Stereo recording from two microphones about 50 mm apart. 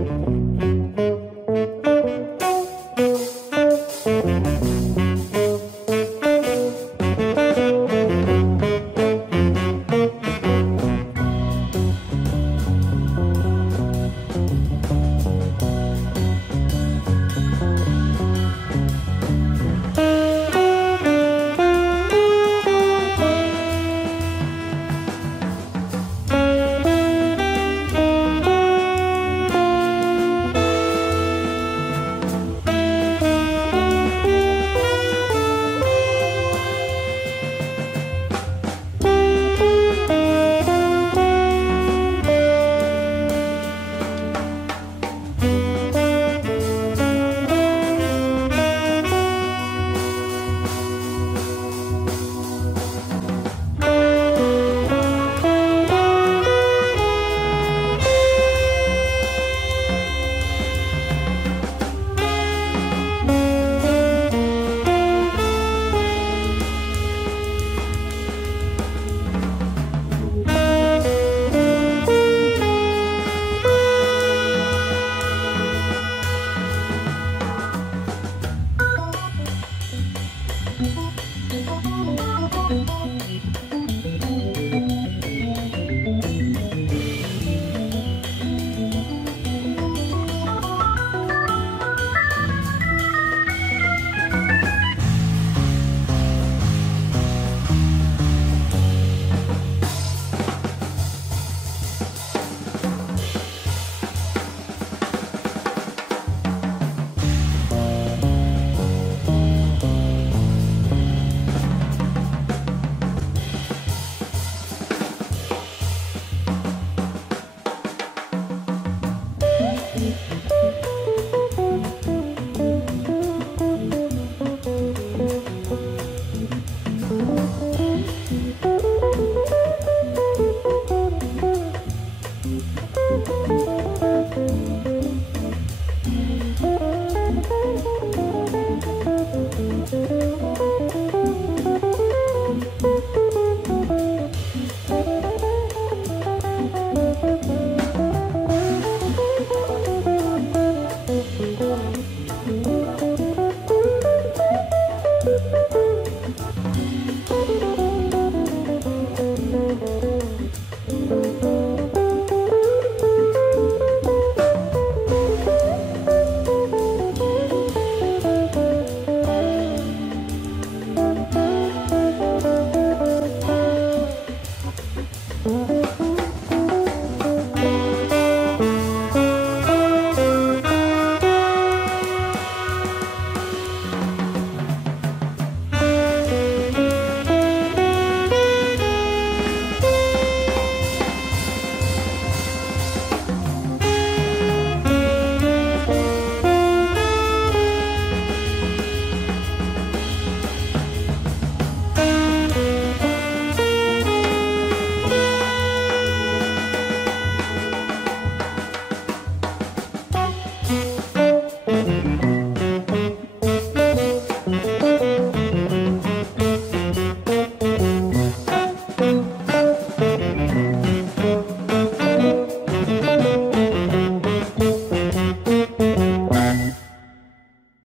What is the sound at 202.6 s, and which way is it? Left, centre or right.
Music, centre.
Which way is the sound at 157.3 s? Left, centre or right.
Centre.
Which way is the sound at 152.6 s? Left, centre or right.
Centre.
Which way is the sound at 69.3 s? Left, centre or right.
Centre.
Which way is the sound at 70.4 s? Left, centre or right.
Centre.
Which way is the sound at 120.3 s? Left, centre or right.
Centre.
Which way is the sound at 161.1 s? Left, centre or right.
Centre.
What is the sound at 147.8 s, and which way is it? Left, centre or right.
Music, centre.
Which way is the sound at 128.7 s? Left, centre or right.
Centre.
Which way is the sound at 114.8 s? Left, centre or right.
Centre.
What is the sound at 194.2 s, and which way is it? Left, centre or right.
Music, centre.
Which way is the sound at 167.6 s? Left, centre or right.
Centre.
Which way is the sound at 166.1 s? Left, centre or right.
Centre.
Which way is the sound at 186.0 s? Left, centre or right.
Centre.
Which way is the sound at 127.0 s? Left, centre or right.
Centre.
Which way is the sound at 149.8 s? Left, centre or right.
Centre.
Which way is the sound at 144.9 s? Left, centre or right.
Centre.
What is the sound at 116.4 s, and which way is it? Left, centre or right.
Drum, centre.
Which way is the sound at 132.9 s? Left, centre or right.
Centre.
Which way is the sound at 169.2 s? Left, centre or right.
Left.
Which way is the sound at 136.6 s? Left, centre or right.
Centre.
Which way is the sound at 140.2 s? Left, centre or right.
Centre.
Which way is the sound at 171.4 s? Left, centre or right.
Left.